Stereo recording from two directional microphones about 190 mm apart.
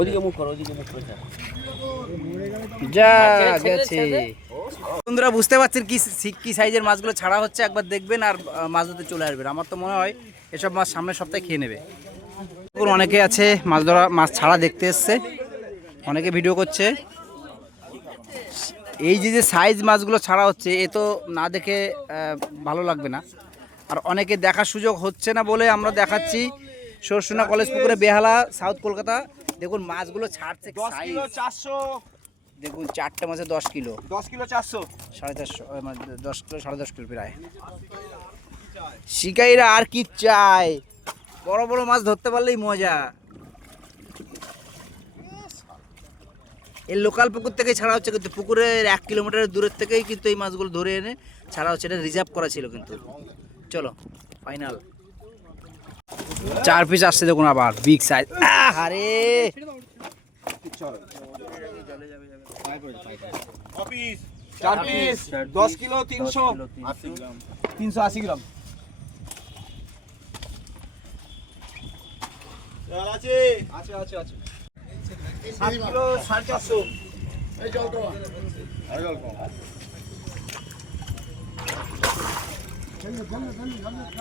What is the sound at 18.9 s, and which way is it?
Speech, 5° right (ahead or behind).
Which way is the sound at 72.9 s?
45° right (ahead or behind).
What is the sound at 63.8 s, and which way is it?
Vehicle, 50° right (ahead or behind).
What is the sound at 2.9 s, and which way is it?
Speech, 10° left (ahead or behind).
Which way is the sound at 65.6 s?
20° right (ahead or behind).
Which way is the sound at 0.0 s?
30° left (ahead or behind).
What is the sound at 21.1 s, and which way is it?
Speech, 5° right (ahead or behind).